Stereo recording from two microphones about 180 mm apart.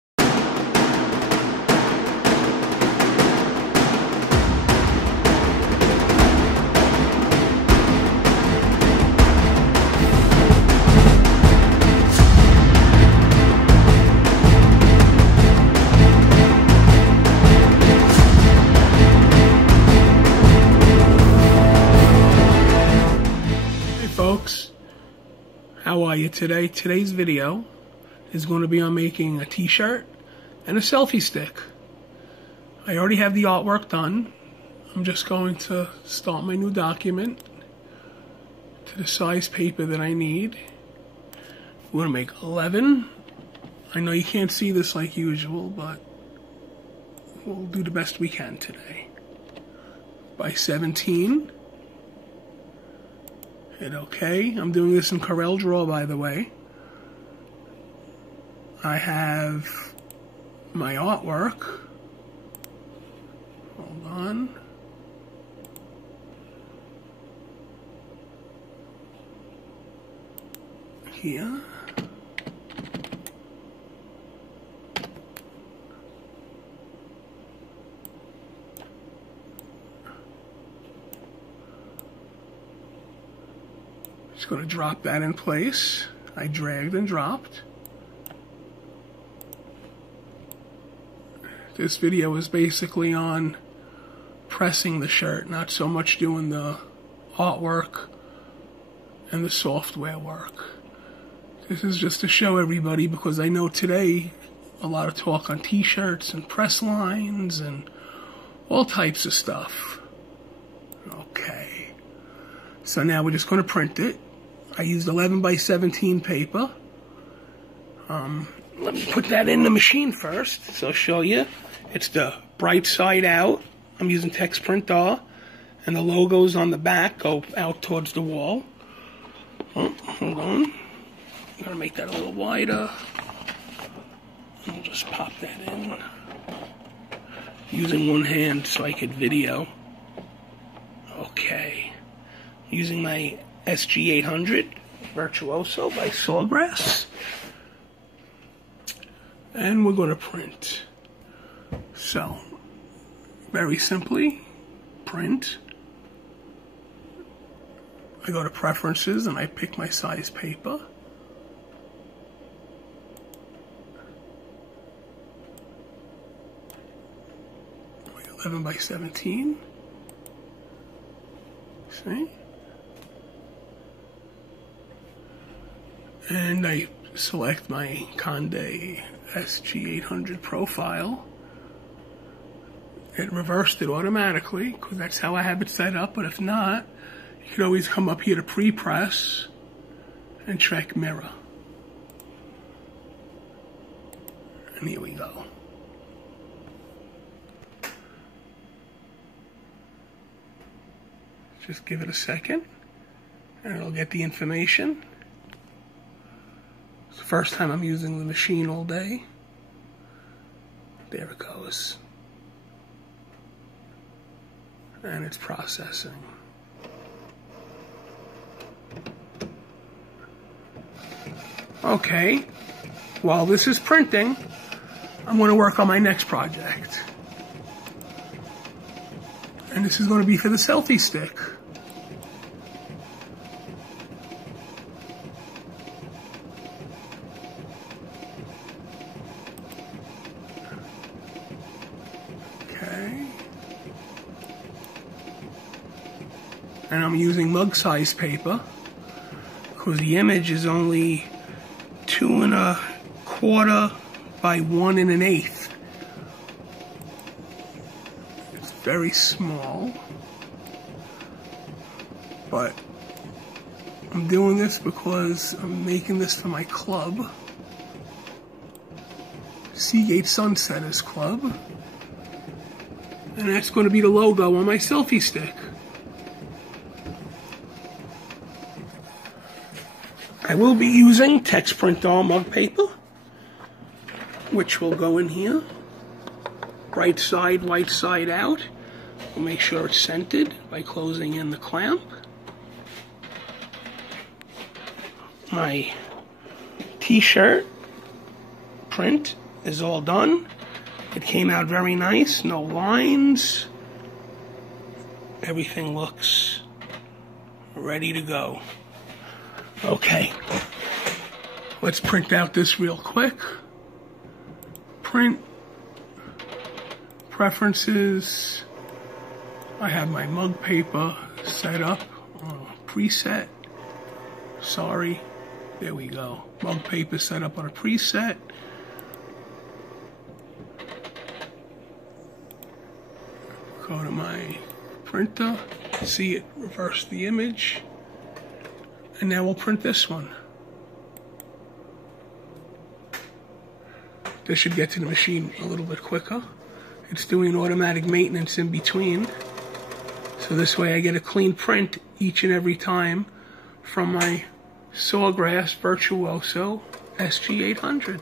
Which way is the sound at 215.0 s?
15° left (ahead or behind).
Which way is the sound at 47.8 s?
15° left (ahead or behind).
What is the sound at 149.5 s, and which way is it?
Speech, 30° left (ahead or behind).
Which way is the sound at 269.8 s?
20° left (ahead or behind).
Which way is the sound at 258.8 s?
15° left (ahead or behind).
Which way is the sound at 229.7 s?
10° left (ahead or behind).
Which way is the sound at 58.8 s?
15° left (ahead or behind).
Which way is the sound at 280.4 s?
15° left (ahead or behind).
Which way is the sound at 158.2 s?
15° left (ahead or behind).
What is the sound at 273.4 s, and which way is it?
Speech, 5° left (ahead or behind).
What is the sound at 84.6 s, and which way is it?
Speech, 25° left (ahead or behind).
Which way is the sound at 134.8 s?
35° left (ahead or behind).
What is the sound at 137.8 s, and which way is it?
Speech, 35° left (ahead or behind).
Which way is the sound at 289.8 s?
25° left (ahead or behind).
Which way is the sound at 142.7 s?
30° left (ahead or behind).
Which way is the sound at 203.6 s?
15° left (ahead or behind).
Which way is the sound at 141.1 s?
35° left (ahead or behind).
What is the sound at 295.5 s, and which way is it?
Speech, 25° left (ahead or behind).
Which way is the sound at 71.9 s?
25° right (ahead or behind).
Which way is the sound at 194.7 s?
20° left (ahead or behind).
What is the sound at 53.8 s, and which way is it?
Speech, 20° left (ahead or behind).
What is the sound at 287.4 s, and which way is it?
Speech, 30° left (ahead or behind).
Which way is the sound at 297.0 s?
45° left (ahead or behind).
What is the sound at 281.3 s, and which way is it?
Speech, 30° left (ahead or behind).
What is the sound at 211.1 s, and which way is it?
Speech, 20° left (ahead or behind).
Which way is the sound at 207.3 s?
20° left (ahead or behind).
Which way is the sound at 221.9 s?
10° left (ahead or behind).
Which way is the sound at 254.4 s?
Centre (ahead or behind).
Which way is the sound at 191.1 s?
10° left (ahead or behind).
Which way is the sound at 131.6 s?
30° left (ahead or behind).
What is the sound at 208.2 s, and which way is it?
Speech, 20° left (ahead or behind).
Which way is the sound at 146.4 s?
5° right (ahead or behind).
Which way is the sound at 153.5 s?
10° left (ahead or behind).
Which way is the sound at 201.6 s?
15° left (ahead or behind).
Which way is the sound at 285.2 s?
25° left (ahead or behind).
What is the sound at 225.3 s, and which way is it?
Speech, 20° left (ahead or behind).